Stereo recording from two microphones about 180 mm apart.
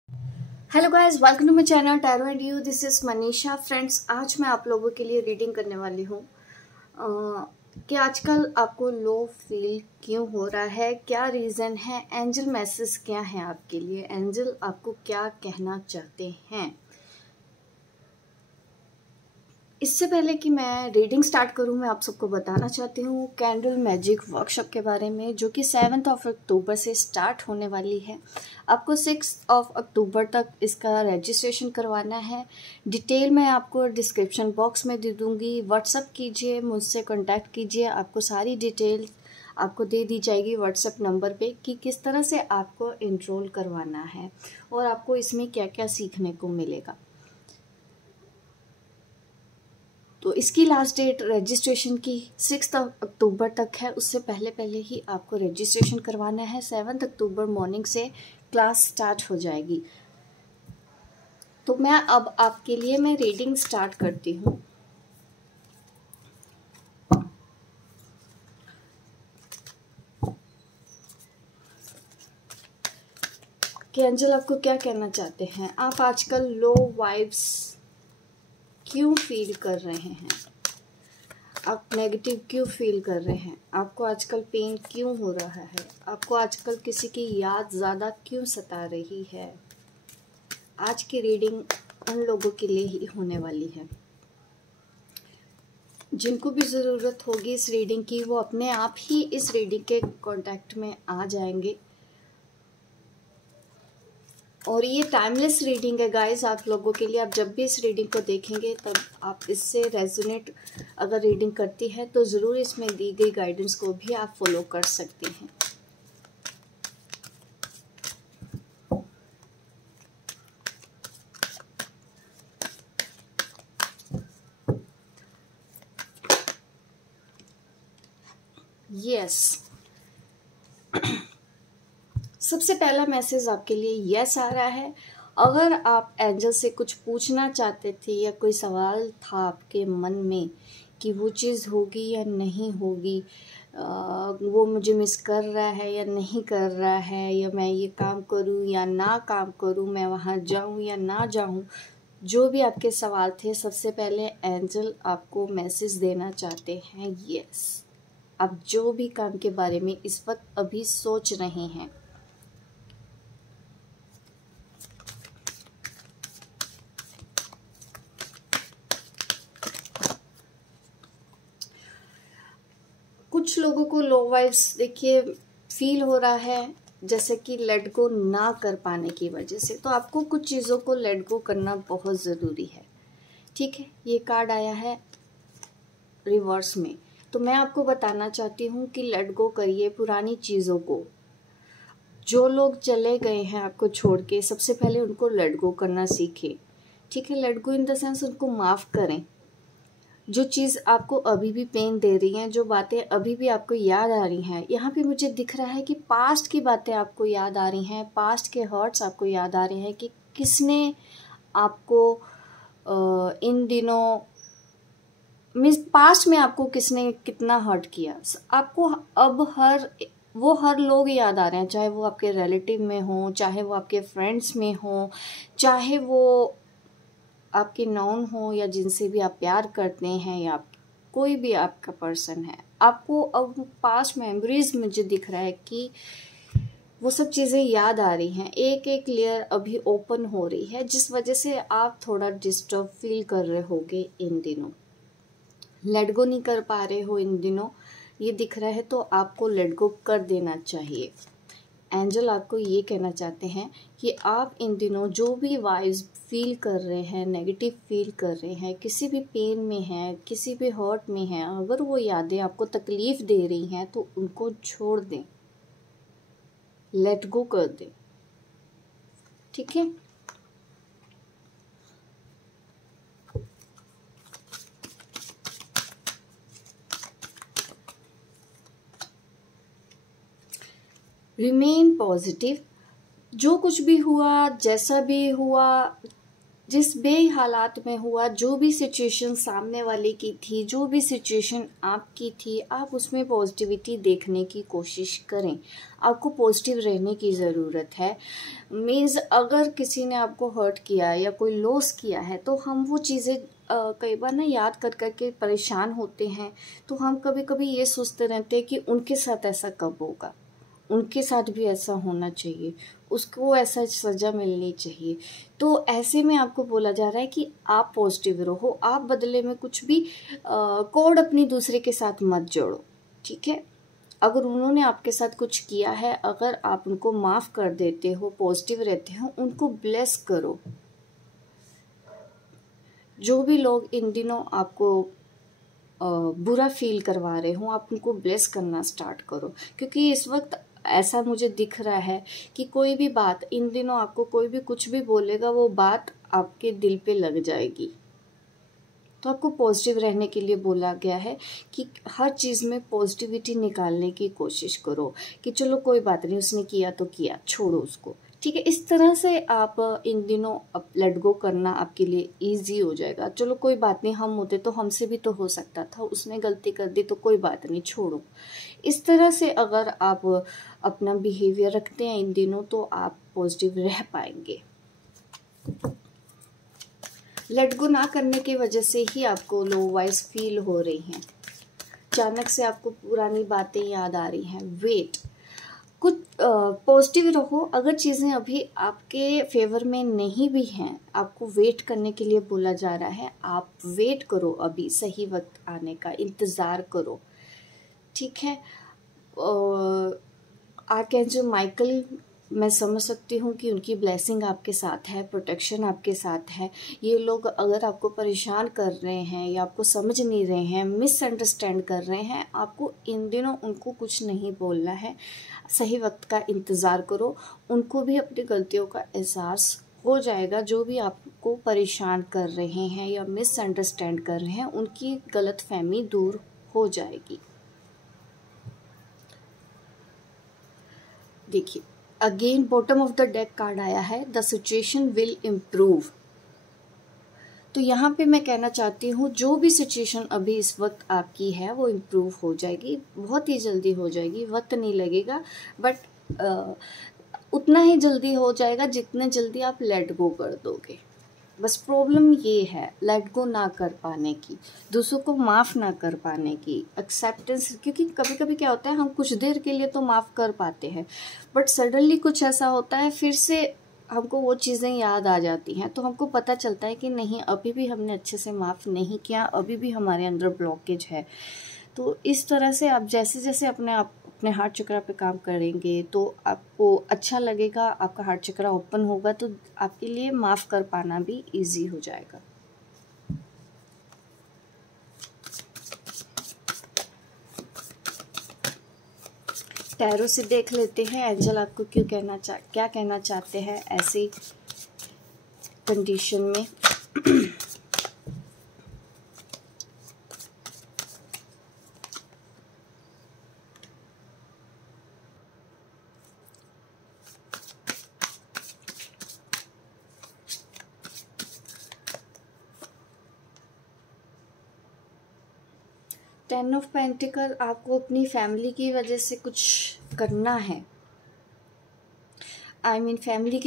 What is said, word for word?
Hello guys, welcome to my channel tarot and you. This is Manisha. Friends, आज मैं आप लोगों के लिए रीडिंग करने वाली हूँ कि आजकल आपको लो फील क्यों हो रहा है, क्या रीज़न है, एंजल मैसेज क्या है आपके लिए, एंजल आपको क्या कहना चाहते हैं। इससे पहले कि मैं रीडिंग स्टार्ट करूं, मैं आप सबको बताना चाहती हूं कैंडल मैजिक वर्कशॉप के बारे में, जो कि सेवन्थ ऑफ अक्टूबर से स्टार्ट होने वाली है। आपको सिक्स ऑफ अक्टूबर तक इसका रजिस्ट्रेशन करवाना है। डिटेल मैं आपको डिस्क्रिप्शन बॉक्स में दे दूंगी। व्हाट्सएप कीजिए, मुझसे कॉन्टैक्ट कीजिए, आपको सारी डिटेल आपको दे दी जाएगी व्हाट्सएप नंबर पे कि किस तरह से आपको एनरोल करवाना है और आपको इसमें क्या क्या सीखने को मिलेगा। तो इसकी लास्ट डेट रजिस्ट्रेशन की सिक्स अक्टूबर तक है। उससे पहले पहले ही आपको रजिस्ट्रेशन करवाना है। सेवन्थ अक्टूबर मॉर्निंग से क्लास स्टार्ट हो जाएगी। तो मैं अब आपके लिए मैं रीडिंग स्टार्ट करती हूँ। कि एंजल आपको क्या कहना चाहते हैं। आप आजकल लो वाइब्स क्यों फील कर रहे हैं, आप नेगेटिव क्यों फील कर रहे हैं, आपको आजकल पेन क्यों हो रहा है, आपको आजकल किसी की याद ज़्यादा क्यों सता रही है। आज की रीडिंग उन लोगों के लिए ही होने वाली है जिनको भी ज़रूरत होगी इस रीडिंग की। वो अपने आप ही इस रीडिंग के कांटेक्ट में आ जाएंगे। और ये टाइमलेस रीडिंग है गाइस आप लोगों के लिए। आप जब भी इस रीडिंग को देखेंगे तब आप इससे रेजोनेट अगर रीडिंग करती है तो ज़रूर इसमें दी गई गाइडेंस को भी आप फॉलो कर सकते हैं। यस, सबसे पहला मैसेज आपके लिए यस आ रहा है। अगर आप एंजल से कुछ पूछना चाहते थे या कोई सवाल था आपके मन में कि वो चीज़ होगी या नहीं होगी, आ, वो मुझे मिस कर रहा है या नहीं कर रहा है, या मैं ये काम करूँ या ना काम करूँ, मैं वहाँ जाऊँ या ना जाऊँ, जो भी आपके सवाल थे, सबसे पहले एंजल आपको मैसेज देना चाहते हैं यस। आप जो भी काम के बारे में इस वक्त अभी सोच रहे हैं, कुछ लोगों को लो वाइब्स देखिए फील हो रहा है जैसे कि लेट गो ना कर पाने की वजह से। तो आपको कुछ चीज़ों को लेट गो करना बहुत ज़रूरी है, ठीक है। ये कार्ड आया है रिवर्स में, तो मैं आपको बताना चाहती हूँ कि लेट गो करिए पुरानी चीज़ों को। जो लोग चले गए हैं आपको छोड़ के, सबसे पहले उनको लेट गो करना सीखें, ठीक है। Let go in the sense उनको माफ़ करें। जो चीज़ आपको अभी भी पेन दे रही हैं, जो बातें अभी भी आपको याद आ रही हैं, यहाँ पे मुझे दिख रहा है कि पास्ट की बातें आपको याद आ रही हैं, पास्ट के हर्ट्स आपको याद आ रहे हैं कि किसने आपको आ, इन दिनों मिस पास्ट में आपको किसने कितना हर्ट किया। आपको अब हर वो हर लोग याद आ रहे हैं, चाहे वो आपके रिलेटिव में हो, चाहे वो आपके फ्रेंड्स में हो, चाहे वो आपके नॉन हो या जिनसे भी आप प्यार करते हैं, या आप कोई भी आपका पर्सन है। आपको अब पास्ट मेमोरीज मुझे दिख रहा है कि वो सब चीज़ें याद आ रही हैं, एक एक लेयर अभी ओपन हो रही है, जिस वजह से आप थोड़ा डिस्टर्ब फील कर रहे होगे इन दिनों। लेट गो नहीं कर पा रहे हो इन दिनों, ये दिख रहा है, तो आपको लेट गो कर देना चाहिए। एंजल आपको ये कहना चाहते हैं कि आप इन दिनों जो भी वाइब्स फील कर रहे हैं, नेगेटिव फील कर रहे हैं, किसी भी पेन में हैं, किसी भी हर्ट में हैं, अगर वो यादें आपको तकलीफ़ दे रही हैं तो उनको छोड़ दें। लेट गो कर दे, ठीक है। रिमेन पॉजिटिव, जो कुछ भी हुआ, जैसा भी हुआ, जिस बे हालात में हुआ, जो भी सिचुएशन सामने वाले की थी, जो भी सिचुएशन आपकी थी, आप उसमें पॉजिटिविटी देखने की कोशिश करें। आपको पॉजिटिव रहने की ज़रूरत है। मीन्स अगर किसी ने आपको हर्ट किया या कोई लॉस किया है तो हम वो चीज़ें कई बार ना याद कर कर के परेशान होते हैं। तो हम कभी कभी ये सोचते रहते हैं कि उनके साथ ऐसा कब होगा, उनके साथ भी ऐसा होना चाहिए, उसको ऐसा सज़ा मिलनी चाहिए। तो ऐसे में आपको बोला जा रहा है कि आप पॉजिटिव रहो, आप बदले में कुछ भी कोड अपनी दूसरे के साथ मत जोड़ो, ठीक है। अगर उन्होंने आपके साथ कुछ किया है, अगर आप उनको माफ़ कर देते हो, पॉजिटिव रहते हो, उनको ब्लेस करो। जो भी लोग इन दिनों आपको बुरा फील करवा रहे हो, आप उनको ब्लेस करना स्टार्ट करो। क्योंकि इस वक्त ऐसा मुझे दिख रहा है कि कोई भी बात इन दिनों आपको कोई भी कुछ भी बोलेगा, वो बात आपके दिल पे लग जाएगी। तो आपको पॉजिटिव रहने के लिए बोला गया है कि हर चीज़ में पॉजिटिविटी निकालने की कोशिश करो कि चलो कोई बात नहीं, उसने किया तो किया, छोड़ो उसको, ठीक है। इस तरह से आप इन दिनों लेट गो करना आपके लिए इजी हो जाएगा। चलो कोई बात नहीं, हम होते तो हमसे भी तो हो सकता था, उसने गलती कर दी तो कोई बात नहीं, छोड़ो। इस तरह से अगर आप अपना बिहेवियर रखते हैं इन दिनों तो आप पॉजिटिव रह पाएंगे। लेट गो ना करने की वजह से ही आपको लो वाइज फील हो रही हैं। अचानक से आपको पुरानी बातें याद आ रही हैं। वेट, कुछ पॉजिटिव रहो। अगर चीज़ें अभी आपके फेवर में नहीं भी हैं, आपको वेट करने के लिए बोला जा रहा है। आप वेट करो, अभी सही वक्त आने का इंतज़ार करो, ठीक है। आर्कएंजल माइकल, मैं समझ सकती हूँ कि उनकी ब्लेसिंग आपके साथ है, प्रोटेक्शन आपके साथ है। ये लोग अगर आपको परेशान कर रहे हैं या आपको समझ नहीं रहे हैं, मिसअंडरस्टैंड कर रहे हैं, आपको इन दिनों उनको कुछ नहीं बोलना है। सही वक्त का इंतज़ार करो, उनको भी अपनी गलतियों का एहसास हो जाएगा। जो भी आपको परेशान कर रहे हैं या मिसअंडरस्टैंड कर रहे हैं, उनकी गलतफहमी दूर हो जाएगी। देखिए, again bottom of the deck card आया है, द सिचुएशन विल इम्प्रूव। तो यहाँ पे मैं कहना चाहती हूँ, जो भी सिचुएशन अभी इस वक्त आपकी है वो इम्प्रूव हो जाएगी, बहुत ही जल्दी हो जाएगी, वक्त नहीं लगेगा, बट आ, उतना ही जल्दी हो जाएगा जितने जल्दी आप लेट गो कर दोगे। बस प्रॉब्लम ये है लेट गो ना कर पाने की, दूसरों को माफ़ ना कर पाने की, एक्सेप्टेंस। क्योंकि कभी कभी क्या होता है, हम कुछ देर के लिए तो माफ़ कर पाते हैं, बट सडनली कुछ ऐसा होता है, फिर से हमको वो चीज़ें याद आ जाती हैं, तो हमको पता चलता है कि नहीं, अभी भी हमने अच्छे से माफ़ नहीं किया, अभी भी हमारे अंदर ब्लॉकेज है। तो इस तरह से आप जैसे जैसे अपने आप अपने हार्ट चक्रा पे काम करेंगे तो आपको अच्छा लगेगा, आपका हार्ट चक्रा ओपन होगा, तो आपके लिए माफ़ कर पाना भी इजी हो जाएगा। टैरो से देख लेते हैं एंजल आपको क्यों कहना चाह क्या कहना चाहते हैं ऐसी कंडीशन में। टेन ऑफ पेंटिकल, आपको अपनी फैमिली की वजह से कुछ करना है। आई मीन फैमिली के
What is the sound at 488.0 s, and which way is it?
Shuffling cards, 30° left (ahead or behind).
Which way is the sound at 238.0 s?
30° left (ahead or behind).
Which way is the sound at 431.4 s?
35° left (ahead or behind).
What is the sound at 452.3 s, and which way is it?
Speech, 30° left (ahead or behind).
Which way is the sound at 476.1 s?
40° left (ahead or behind).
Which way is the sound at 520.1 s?
30° left (ahead or behind).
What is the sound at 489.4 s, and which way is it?
Speech, 40° left (ahead or behind).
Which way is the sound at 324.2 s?
35° left (ahead or behind).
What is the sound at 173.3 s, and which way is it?
A woman's voice, 45° left (ahead or behind).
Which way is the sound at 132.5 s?
40° left (ahead or behind).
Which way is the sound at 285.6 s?
35° left (ahead or behind).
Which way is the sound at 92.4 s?
35° left (ahead or behind).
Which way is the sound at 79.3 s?
35° left (ahead or behind).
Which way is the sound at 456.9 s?
30° left (ahead or behind).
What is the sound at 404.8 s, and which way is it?
A woman's voice, 30° left (ahead or behind).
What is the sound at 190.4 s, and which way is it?
A woman's voice, 35° left (ahead or behind).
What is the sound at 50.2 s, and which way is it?
A woman's voice, 30° left (ahead or behind).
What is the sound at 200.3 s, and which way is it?
A woman's voice, 30° left (ahead or behind).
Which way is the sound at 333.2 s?
35° left (ahead or behind).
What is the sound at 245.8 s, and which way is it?
Speech, 30° left (ahead or behind).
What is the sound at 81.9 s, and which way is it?
Speech, 30° left (ahead or behind).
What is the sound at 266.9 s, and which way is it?
A woman's voice, 30° left (ahead or behind).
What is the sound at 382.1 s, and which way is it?
A woman's voice, 35° left (ahead or behind).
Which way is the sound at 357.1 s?
30° left (ahead or behind).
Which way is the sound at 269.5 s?
30° left (ahead or behind).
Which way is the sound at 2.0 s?
20° left (ahead or behind).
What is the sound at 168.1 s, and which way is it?
Shuffling cards, 35° left (ahead or behind).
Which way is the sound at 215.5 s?
30° left (ahead or behind).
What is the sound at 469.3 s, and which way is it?
Speech, 45° left (ahead or behind).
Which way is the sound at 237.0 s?
40° left (ahead or behind).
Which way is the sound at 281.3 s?
25° left (ahead or behind).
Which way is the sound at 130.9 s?
35° left (ahead or behind).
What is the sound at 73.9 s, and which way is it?
Speech, 35° left (ahead or behind).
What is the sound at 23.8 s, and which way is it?
A woman's voice, 45° left (ahead or behind).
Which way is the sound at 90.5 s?
30° left (ahead or behind).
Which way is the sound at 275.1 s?
30° left (ahead or behind).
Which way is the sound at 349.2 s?
35° left (ahead or behind).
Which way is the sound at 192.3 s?
30° left (ahead or behind).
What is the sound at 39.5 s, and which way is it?
A woman's voice, 20° left (ahead or behind).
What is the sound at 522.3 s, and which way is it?
A woman's voice, 35° left (ahead or behind).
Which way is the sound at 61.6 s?
30° left (ahead or behind).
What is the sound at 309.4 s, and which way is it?
A woman's voice, 35° left (ahead or behind).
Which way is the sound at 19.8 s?
Centre (ahead or behind).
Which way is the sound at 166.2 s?
30° left (ahead or behind).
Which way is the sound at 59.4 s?
25° left (ahead or behind).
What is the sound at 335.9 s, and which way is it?
Speech, 30° left (ahead or behind).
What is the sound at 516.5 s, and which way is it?
Speech, 40° left (ahead or behind).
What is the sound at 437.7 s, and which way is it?
A woman's voice, 30° left (ahead or behind).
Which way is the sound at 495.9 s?
40° left (ahead or behind).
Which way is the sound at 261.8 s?
30° left (ahead or behind).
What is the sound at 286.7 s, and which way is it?
A woman's voice, 35° left (ahead or behind).